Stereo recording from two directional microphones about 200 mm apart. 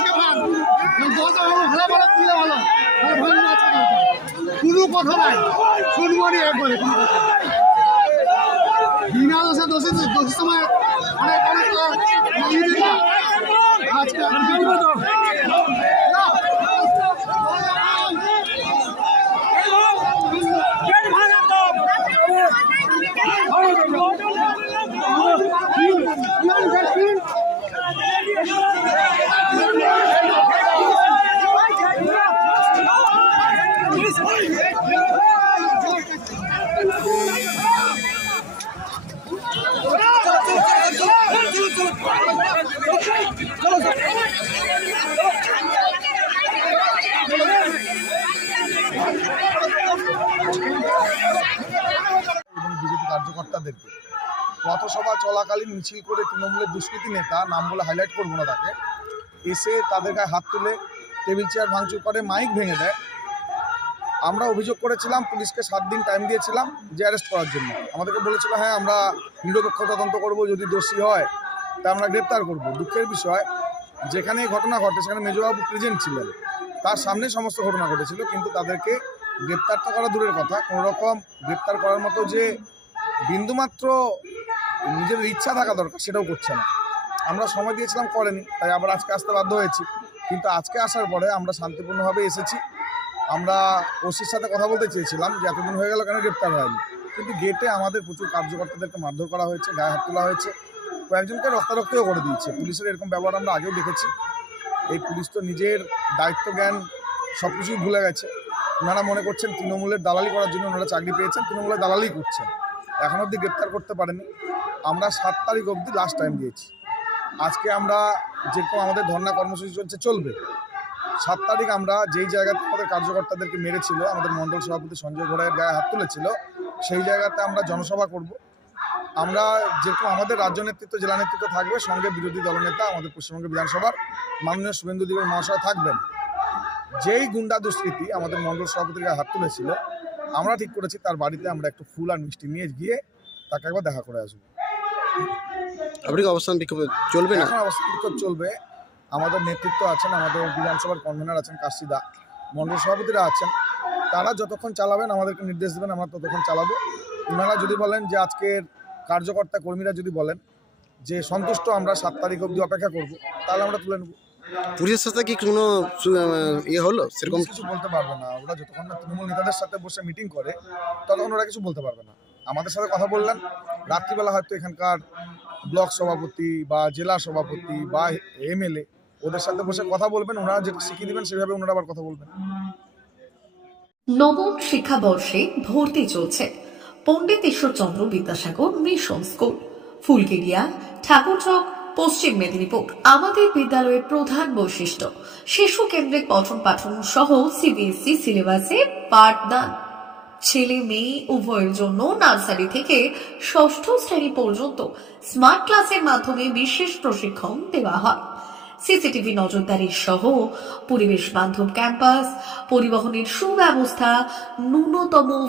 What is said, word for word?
ভালো ভালো খুলে ভালো কোনো কথা নাই শুনবো নি একবারে বিনা দোষে দোষী দোষী সময় অনেক অনেক আজকে বিজেপি কার্যকর্তাদেরকে পথসভা চলাকালীন মিছিল করে তৃণমূলের দুষ্কৃতী নেতা, নাম বলে হাইলাইট করবো না তাকে, এসে তাদের গায়ে হাত তুলে টেবিল চেয়ার ভাঙচুর করে, মাইক ভেঙে দেয়। আমরা অভিযোগ করেছিলাম, পুলিশকে সাত দিন টাইম দিয়েছিলাম যে অ্যারেস্ট করার জন্য। আমাদেরকে বলেছিল হ্যাঁ আমরা নিরপেক্ষ তদন্ত করব, যদি দোষী হয় তা আমরা গ্রেপ্তার করব। দুঃখের বিষয়, যেখানে ঘটনা ঘটে সেখানে মেজবাবু প্রেজেন্ট ছিলেন, তার সামনে সমস্ত ঘটনা ঘটেছিল, কিন্তু তাদেরকে গ্রেপ্তার তো করা দূরের কথা, কোনোরকম গ্রেপ্তার করার মতো যে বিন্দুমাত্র নিজের ইচ্ছা থাকা দরকার সেটাও করছে না। আমরা সময় দিয়েছিলাম, করেনি, তাই আবার আজকে আসতে বাধ্য হয়েছি। কিন্তু আজকে আসার পরে আমরা শান্তিপূর্ণভাবে এসেছি। আমরা ওসির সাথে কথা বলতে চেয়েছিলাম যে এতদিন হয়ে গেল কেন গ্রেপ্তার হয়নি, কিন্তু গেটে আমাদের প্রচুর কার্যকর্তাদেরকে মারধর করা হয়েছে, গায়ে হাত তোলা হয়েছে, কয়েকজনকে রক্তারক্তিও করে দিয়েছে। পুলিশের এরকম ব্যবহার আমরা আগেও দেখেছি। এই পুলিশ তো নিজের দায়িত্ব জ্ঞান সব কিছুই ভুলে গেছে। ওনারা মনে করছেন তৃণমূলের দালালি করার জন্য ওনারা চাকরি পেয়েছেন, তৃণমূলের দালালি করছেন, এখন অবধি গ্রেপ্তার করতে পারেনি। আমরা সাত তারিখ অবধি লাস্ট টাইম দিয়েছি। আজকে আমরা যেরকম আমাদের ধর্ণা কর্মসূচি চলছে চলবে। সাত তারিখ আমরা যেই জায়গাতে আমাদের কার্যকর্তাদেরকে মেরেছিল, আমাদের মণ্ডল সভাপতি সঞ্জয় ঘোড়াইয়ের গায়ে হাত তুলেছিল, সেই জায়গাতে আমরা জনসভা করব। আমরা যেরকম আমাদের রাজ্য নেতৃত্ব, জেলা নেতৃত্ব থাকবে, সঙ্গে বিরোধী দলনেতা আমাদের পশ্চিমবঙ্গ বিধানসভার মাননীয় শুভেন্দু অধিকারী মহাশয় থাকবেন। যেই গুন্ডা দুষ্কৃতী আমাদের মণ্ডল সভাপতির গায়ে হাত তুলেছিল, আমরা ঠিক করেছি তার বাড়িতে আমরা একটু ফুল আর মিষ্টি নিয়ে গিয়ে তাকে একবার দেখা করে আসবো। আপনি অবস্থান বিক্ষোভ চলবে না? এখন অবস্থান বিক্ষোভ চলবে। আমাদের নেতৃত্ব আছেন, আমাদের বিধানসভার কনভেনার আছেন কাশিদা, মণ্ডল সভাপতিরা আছেন, তারা যতক্ষণ চালাবেন আমাদেরকে নির্দেশ দেবেন, আমরা ততক্ষণ চালাবো। ওনারা যদি বলেন যে আজকের কার্যকর্তা কর্মীরা যদি বলেন যে সন্তুষ্ট আমরা সাত তারিখ অবধি অপেক্ষা করব, তাহলে আমরা তুলে নেব। পুলিশের সাথে কি কোনো ইয়ে হলো? সেরকম কিছু বলতে পারবে না। ওরা যতক্ষণ না তৃণমূল নেতাদের সাথে বসে মিটিং করে ততক্ষণ ওরা কিছু বলতে পারবে না। আমাদের সাথে কথা বললেন, রাত্রিবেলা হয়তো এখানকার ব্লক সভাপতি বা জেলা সভাপতি বা এমএলএ ওদের সাথে বসে কথা বলবেন, ওনারা যেটা শিখিয়ে দেবেন সেভাবে ওনারা আবার কথা বলবেন। নবম শিক্ষাবর্ষে ভর্তি চলছে পণ্ডিত ঈশ্বরচন্দ্র বিদ্যাসাগর মিশন স্কুল, ফুলকেরিয়া, ঠাকুরচক, পশ্চিম মেদিনীপুর। আমাদের বিদ্যালয়ের প্রধান বৈশিষ্ট্য শিশু কেন্দ্রিক পঠন পাঠন সহ সিবিএসই সিলেবাসে পাঠদান। ছেলে মেয়ে উভয়ের জন্য নার্সারি থেকে ষষ্ঠ শ্রেণী পর্যন্ত স্মার্ট ক্লাসের মাধ্যমে বিশেষ প্রশিক্ষণ দেওয়া হয়। সিসিটিভি নজরদারি সহ পরিবেশ বান্ধব ক্যাম্পাস, পরিবহনের সুব্যবস্থা, ন্যূনতম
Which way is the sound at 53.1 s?
25° right (ahead or behind).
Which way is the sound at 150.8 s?
10° right (ahead or behind).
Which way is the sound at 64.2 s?
25° right (ahead or behind).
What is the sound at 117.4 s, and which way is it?
Speech, 25° right (ahead or behind).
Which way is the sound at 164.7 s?
Centre (ahead or behind).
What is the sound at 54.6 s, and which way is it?
A man's voice, 25° right (ahead or behind).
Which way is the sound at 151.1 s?
20° right (ahead or behind).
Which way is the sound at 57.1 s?
25° right (ahead or behind).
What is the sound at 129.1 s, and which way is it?
Speech, 20° right (ahead or behind).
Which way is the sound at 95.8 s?
20° right (ahead or behind).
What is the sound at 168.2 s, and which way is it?
A man's voice, 20° right (ahead or behind).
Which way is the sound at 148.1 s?
25° right (ahead or behind).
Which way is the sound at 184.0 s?
Centre (ahead or behind).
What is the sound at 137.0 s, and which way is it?
Speech, 20° right (ahead or behind).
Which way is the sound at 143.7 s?
20° right (ahead or behind).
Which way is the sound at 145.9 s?
5° right (ahead or behind).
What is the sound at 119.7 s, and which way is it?
Speech, 20° right (ahead or behind).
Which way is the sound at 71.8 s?
20° right (ahead or behind).